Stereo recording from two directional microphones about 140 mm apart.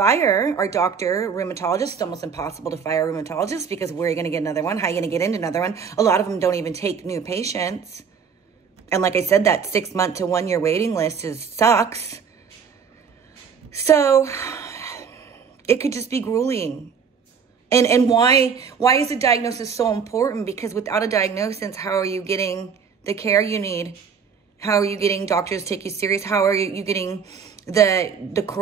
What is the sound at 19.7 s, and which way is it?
A woman's voice, 25° left (ahead or behind).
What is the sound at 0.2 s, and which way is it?
Speech, 25° left (ahead or behind).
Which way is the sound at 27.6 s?
20° left (ahead or behind).